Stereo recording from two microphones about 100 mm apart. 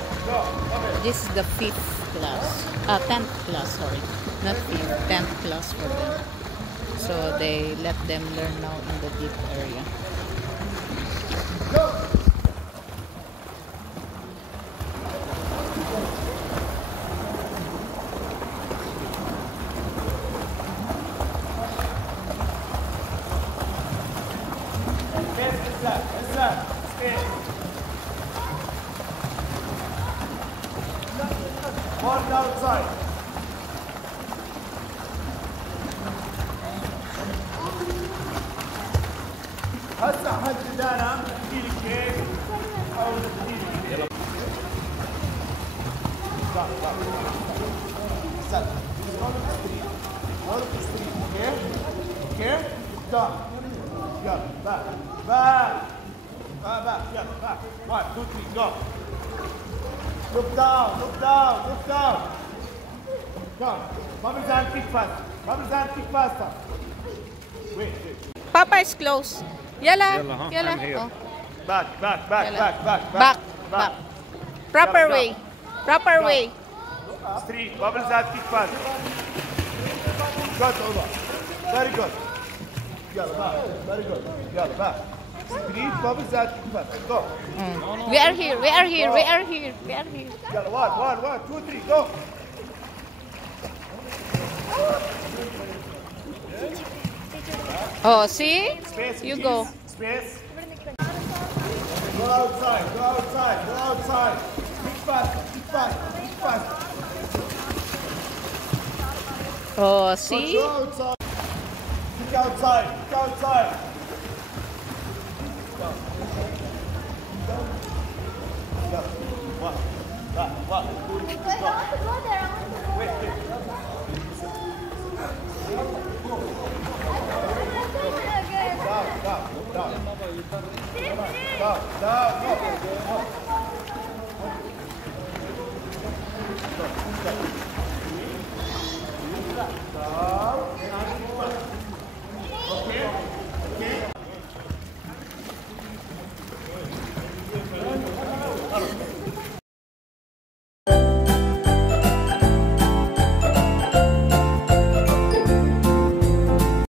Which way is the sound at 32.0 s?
20° right (ahead or behind).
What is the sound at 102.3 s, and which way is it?
Speech, 40° right (ahead or behind).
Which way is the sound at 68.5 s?
5° right (ahead or behind).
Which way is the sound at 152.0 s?
Centre (ahead or behind).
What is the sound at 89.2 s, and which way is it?
A woman's voice, 15° left (ahead or behind).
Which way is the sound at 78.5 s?
25° right (ahead or behind).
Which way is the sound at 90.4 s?
30° right (ahead or behind).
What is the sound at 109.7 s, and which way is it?
Speech, 15° right (ahead or behind).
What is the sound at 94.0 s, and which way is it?
Splash, 30° right (ahead or behind).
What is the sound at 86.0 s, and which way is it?
Speech, 40° right (ahead or behind).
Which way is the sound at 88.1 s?
Centre (ahead or behind).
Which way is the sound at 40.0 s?
20° right (ahead or behind).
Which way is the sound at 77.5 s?
5° right (ahead or behind).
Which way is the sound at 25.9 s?
30° right (ahead or behind).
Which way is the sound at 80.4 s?
25° right (ahead or behind).